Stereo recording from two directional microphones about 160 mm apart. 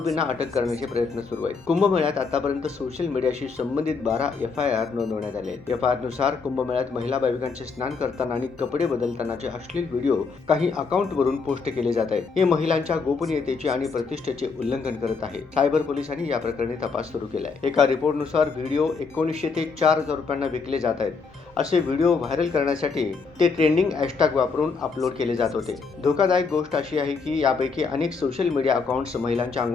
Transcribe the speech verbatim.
आरोपींना अटक करण्याचे प्रयत्न सुरू आहेत. कुंभमेळ्यात आतापर्यंत सोशल मीडियाशी संबंधित बारा एफ आय आर नोंदवण्यात आले. एफ आय आर नुसार कुंभमेळ्यात महिला भाविकांचे स्नान करताना आणि कपडे बदलतानाचे अश्लील व्हिडिओ काही अकाउंट वरून पोस्ट केले जात आहेत. हे महिलांच्या गोपनीयतेचे आणि प्रतिष्ठेचे उल्लंघन करत आहे. सायबर पोलिसांनी या प्रकरणी तपास सुरू केला आहे. एका रिपोर्टनुसार व्हिडिओ एकोणीसशे ते चार हजार रुपयांना विकले जात आहेत. असे व्हिडिओ व्हायरल करण्यासाठी ते ट्रेंडिंग हॅशटॅग वापरून अपलोड केले जात होते. धोकादायक गोष्ट अशी आहे की यापैकी अनेक सोशल मीडिया अकाउंट्स महिलांच्या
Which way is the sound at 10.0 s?
5° right (ahead or behind).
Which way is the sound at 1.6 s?
5° right (ahead or behind).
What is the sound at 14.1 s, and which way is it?
Speech, 40° right (ahead or behind).